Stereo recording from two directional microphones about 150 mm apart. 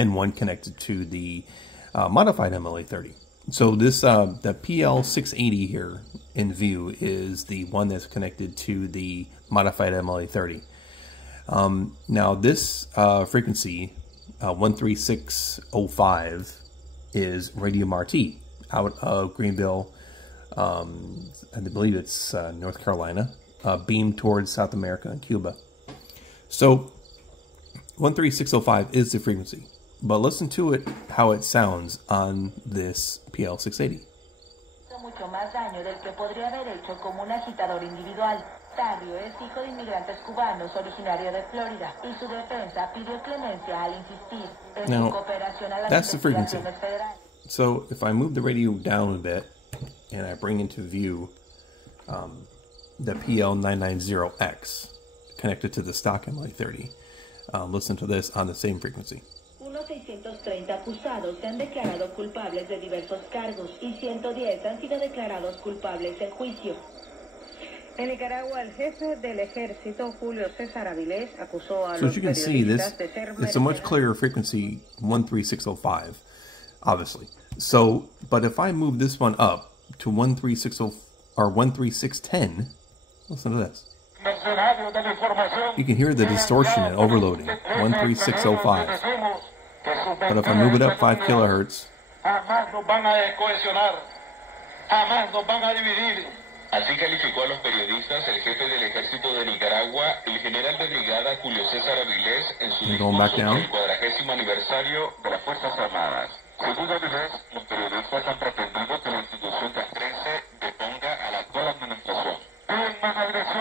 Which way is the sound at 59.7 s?
15° right (ahead or behind).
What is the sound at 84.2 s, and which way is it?
Speech, 15° right (ahead or behind).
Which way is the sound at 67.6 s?
10° right (ahead or behind).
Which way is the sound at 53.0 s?
30° left (ahead or behind).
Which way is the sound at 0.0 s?
25° left (ahead or behind).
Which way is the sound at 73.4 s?
30° left (ahead or behind).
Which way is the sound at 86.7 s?
10° right (ahead or behind).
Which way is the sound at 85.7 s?
35° left (ahead or behind).